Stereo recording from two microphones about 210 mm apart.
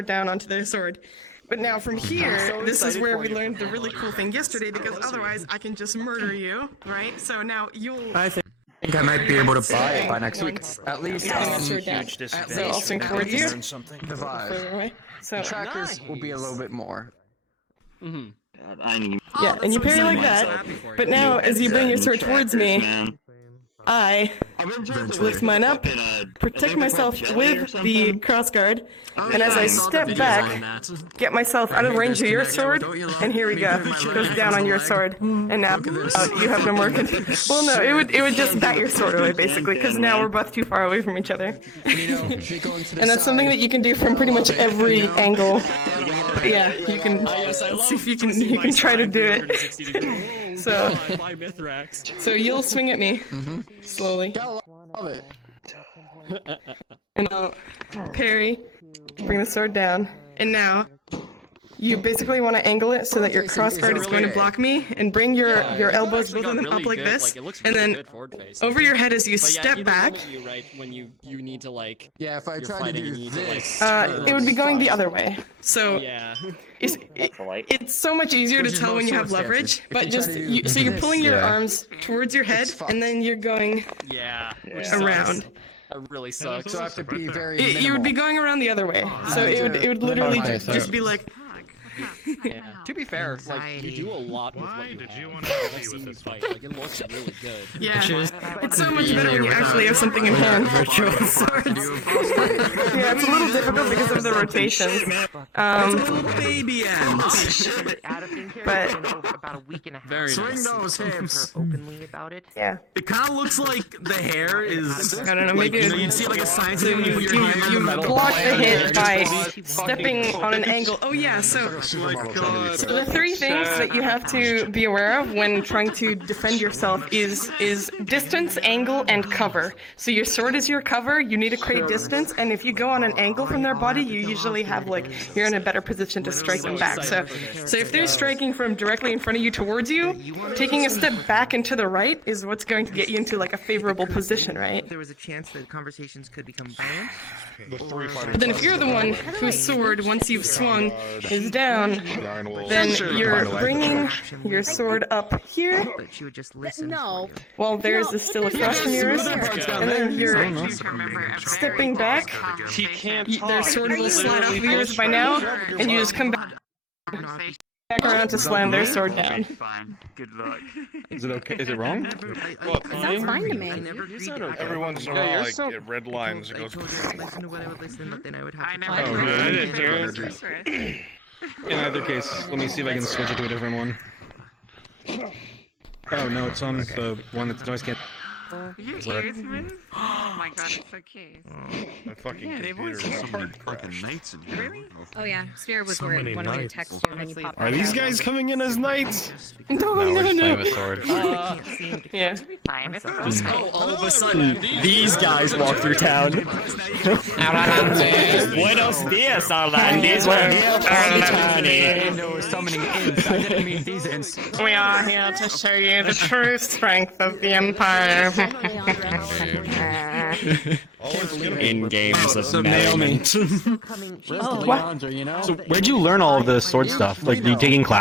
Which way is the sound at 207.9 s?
25° left (ahead or behind).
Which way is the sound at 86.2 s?
5° right (ahead or behind).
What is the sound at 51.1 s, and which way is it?
Speech, 50° right (ahead or behind).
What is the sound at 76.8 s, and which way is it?
Speech, 5° left (ahead or behind).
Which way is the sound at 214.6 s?
5° right (ahead or behind).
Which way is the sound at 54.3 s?
20° right (ahead or behind).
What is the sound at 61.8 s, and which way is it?
Speech, 15° left (ahead or behind).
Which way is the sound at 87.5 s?
65° left (ahead or behind).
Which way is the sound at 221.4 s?
35° left (ahead or behind).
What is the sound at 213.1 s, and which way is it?
Speech, 40° left (ahead or behind).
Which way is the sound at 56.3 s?
25° right (ahead or behind).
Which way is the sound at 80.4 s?
25° left (ahead or behind).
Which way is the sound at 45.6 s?
55° right (ahead or behind).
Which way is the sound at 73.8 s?
15° left (ahead or behind).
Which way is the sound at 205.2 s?
15° left (ahead or behind).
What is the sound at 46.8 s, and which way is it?
Speech, 20° left (ahead or behind).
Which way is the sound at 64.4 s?
50° left (ahead or behind).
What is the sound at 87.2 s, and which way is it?
A man's voice, 15° left (ahead or behind).